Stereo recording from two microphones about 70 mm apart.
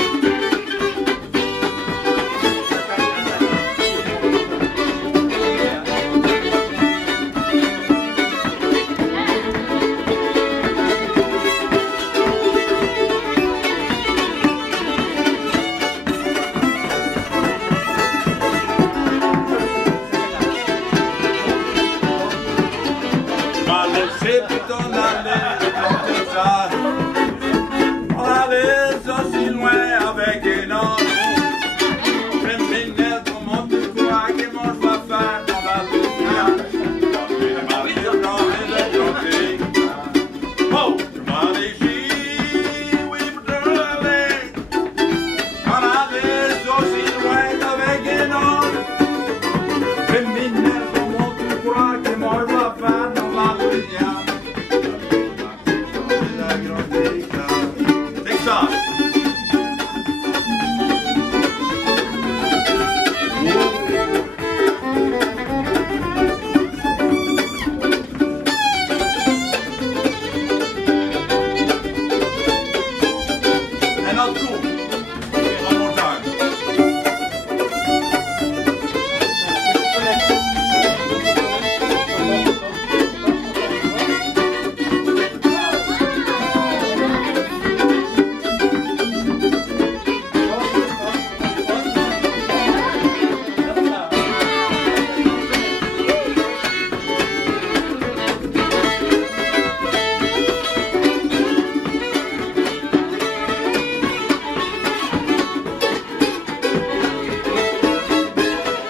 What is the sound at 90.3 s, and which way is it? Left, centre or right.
Music, centre.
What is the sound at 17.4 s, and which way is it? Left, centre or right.
Music, centre.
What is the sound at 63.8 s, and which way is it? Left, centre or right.
Music, right.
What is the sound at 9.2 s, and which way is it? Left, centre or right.
Music, centre.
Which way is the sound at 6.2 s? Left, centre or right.
Centre.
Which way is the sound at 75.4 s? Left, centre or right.
Centre.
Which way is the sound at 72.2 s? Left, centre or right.
Centre.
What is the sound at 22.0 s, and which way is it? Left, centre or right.
Music, centre.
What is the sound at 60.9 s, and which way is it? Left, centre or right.
Music, right.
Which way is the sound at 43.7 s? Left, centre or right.
Centre.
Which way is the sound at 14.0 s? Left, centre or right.
Centre.